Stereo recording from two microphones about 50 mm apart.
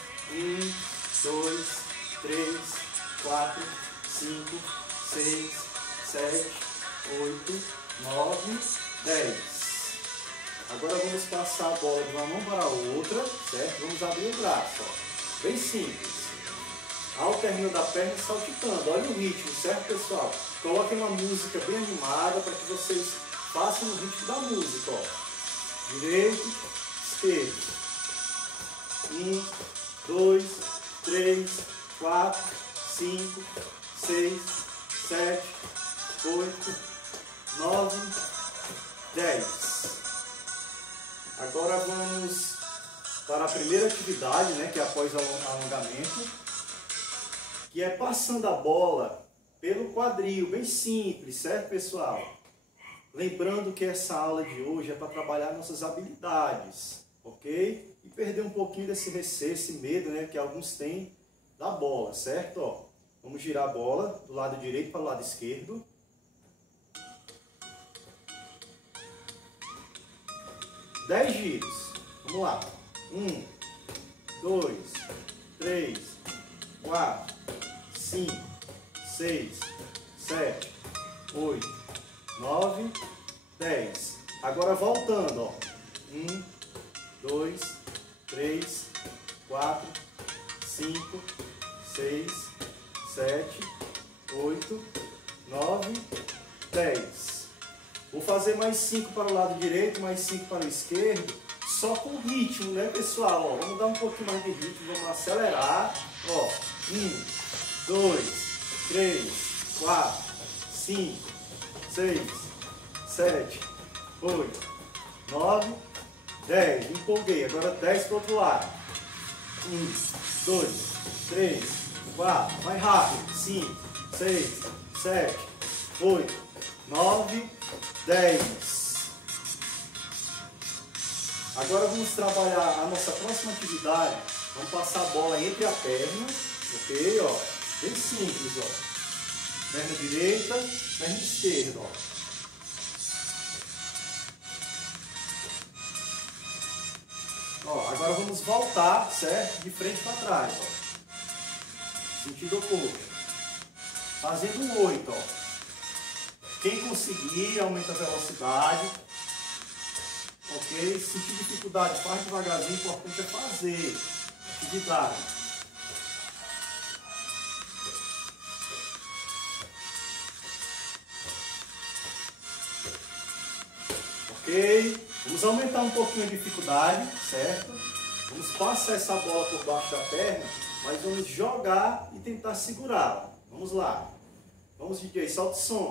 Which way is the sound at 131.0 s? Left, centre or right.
Centre.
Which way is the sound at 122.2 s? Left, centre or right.
Right.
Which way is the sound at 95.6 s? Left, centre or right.
Right.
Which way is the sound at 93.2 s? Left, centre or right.
Right.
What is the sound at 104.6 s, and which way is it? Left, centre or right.
Speech, right.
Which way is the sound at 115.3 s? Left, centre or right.
Right.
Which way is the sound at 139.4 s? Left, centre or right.
Centre.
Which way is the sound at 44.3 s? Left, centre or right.
Right.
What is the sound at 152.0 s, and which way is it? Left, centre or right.
Speech, right.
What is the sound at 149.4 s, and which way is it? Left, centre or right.
Speech, right.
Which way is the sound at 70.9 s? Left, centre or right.
Right.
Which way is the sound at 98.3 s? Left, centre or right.
Right.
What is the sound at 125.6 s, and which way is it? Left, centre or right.
Music, right.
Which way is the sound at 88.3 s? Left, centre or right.
Right.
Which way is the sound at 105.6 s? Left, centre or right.
Right.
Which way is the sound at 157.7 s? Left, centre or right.
Right.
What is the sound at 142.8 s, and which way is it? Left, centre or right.
Music, centre.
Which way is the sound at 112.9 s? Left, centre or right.
Right.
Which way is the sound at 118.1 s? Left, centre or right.
Centre.